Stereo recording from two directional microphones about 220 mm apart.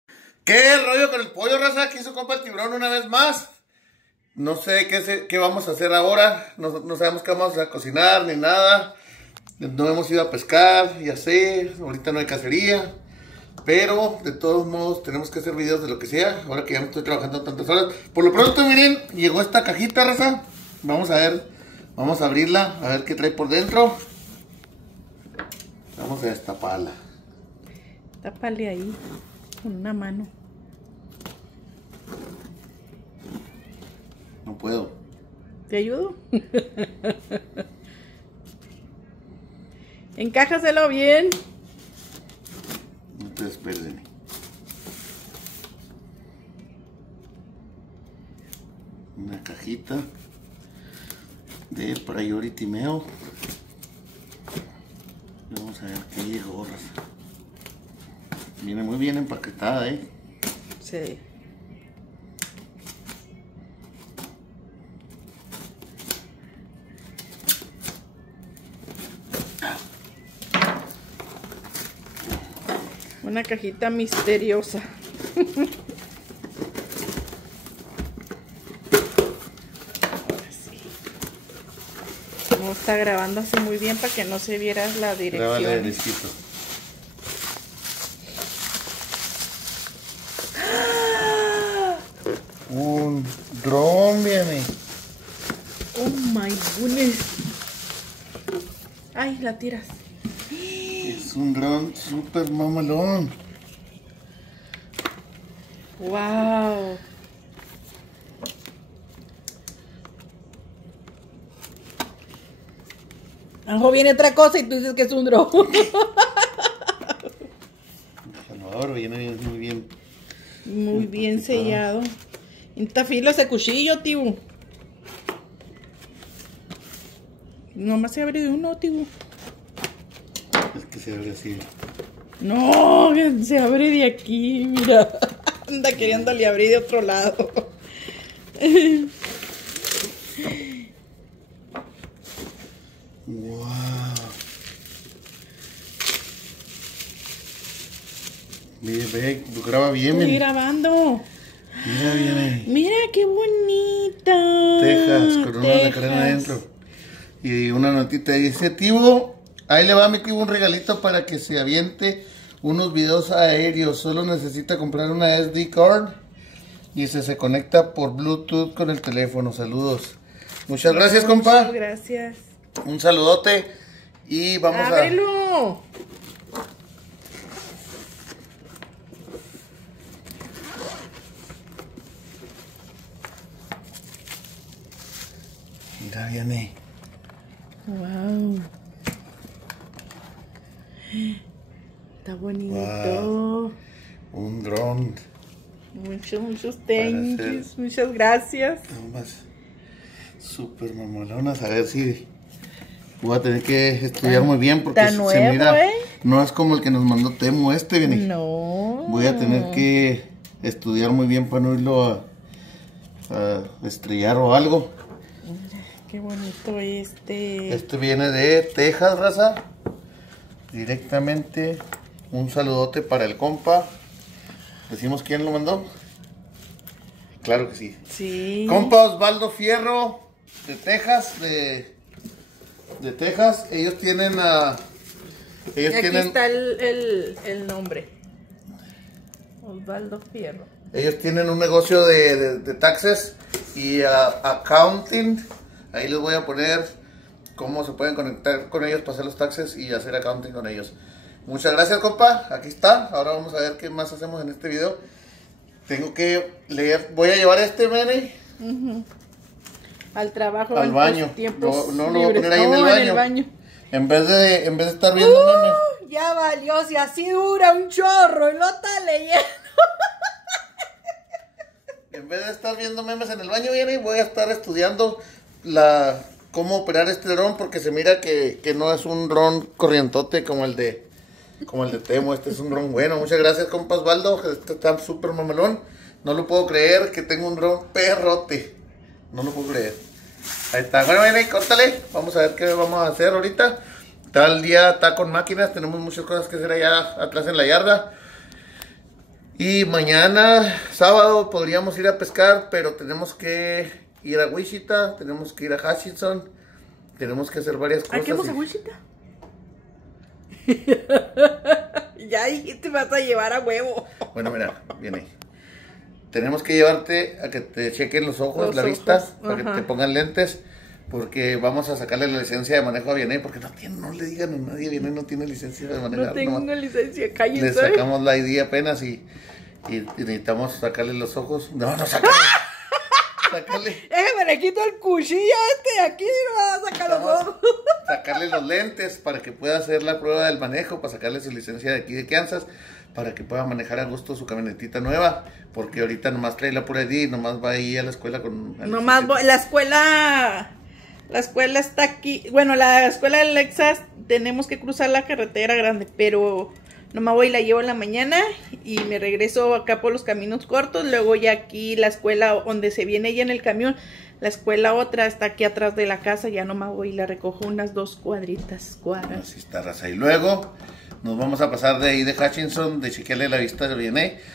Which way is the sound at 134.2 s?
25° left (ahead or behind).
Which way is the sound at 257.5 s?
5° left (ahead or behind).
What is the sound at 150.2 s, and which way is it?
Speech, 30° left (ahead or behind).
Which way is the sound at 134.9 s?
25° left (ahead or behind).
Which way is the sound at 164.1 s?
20° right (ahead or behind).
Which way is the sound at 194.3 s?
10° left (ahead or behind).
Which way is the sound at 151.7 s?
35° left (ahead or behind).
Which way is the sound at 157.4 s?
10° right (ahead or behind).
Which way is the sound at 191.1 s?
40° right (ahead or behind).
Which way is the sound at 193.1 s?
10° right (ahead or behind).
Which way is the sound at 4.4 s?
5° right (ahead or behind).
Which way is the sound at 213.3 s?
15° right (ahead or behind).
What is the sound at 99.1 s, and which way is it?
Speech, 15° right (ahead or behind).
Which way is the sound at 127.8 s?
40° left (ahead or behind).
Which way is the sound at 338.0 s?
Centre (ahead or behind).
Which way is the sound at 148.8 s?
5° right (ahead or behind).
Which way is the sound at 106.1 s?
5° right (ahead or behind).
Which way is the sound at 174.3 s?
10° right (ahead or behind).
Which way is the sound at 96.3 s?
15° right (ahead or behind).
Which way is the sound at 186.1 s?
15° right (ahead or behind).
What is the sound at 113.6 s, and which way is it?
Speech, 25° left (ahead or behind).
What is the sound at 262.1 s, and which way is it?
Speech, 20° right (ahead or behind).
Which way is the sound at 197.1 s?
5° left (ahead or behind).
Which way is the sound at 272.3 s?
5° left (ahead or behind).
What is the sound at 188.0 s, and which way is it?
Speech, 40° right (ahead or behind).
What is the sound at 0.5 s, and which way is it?
Speech, 10° right (ahead or behind).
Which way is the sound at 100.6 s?
15° right (ahead or behind).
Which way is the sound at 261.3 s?
15° right (ahead or behind).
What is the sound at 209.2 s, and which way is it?
Speech, 15° right (ahead or behind).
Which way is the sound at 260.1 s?
15° right (ahead or behind).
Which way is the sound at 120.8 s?
35° left (ahead or behind).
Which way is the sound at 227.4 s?
5° left (ahead or behind).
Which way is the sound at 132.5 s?
35° left (ahead or behind).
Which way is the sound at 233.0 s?
25° right (ahead or behind).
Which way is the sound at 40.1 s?
5° left (ahead or behind).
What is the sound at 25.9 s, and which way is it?
Speech, 10° left (ahead or behind).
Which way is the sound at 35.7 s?
10° left (ahead or behind).